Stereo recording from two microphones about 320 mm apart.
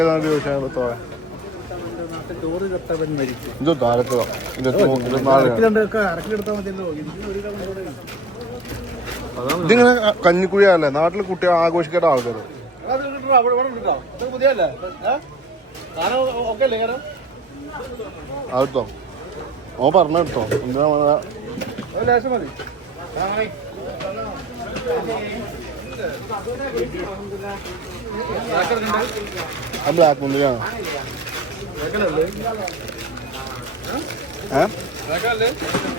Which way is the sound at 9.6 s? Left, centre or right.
Centre.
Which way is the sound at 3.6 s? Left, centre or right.
Centre.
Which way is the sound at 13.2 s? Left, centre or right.
Right.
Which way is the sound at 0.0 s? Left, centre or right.
Centre.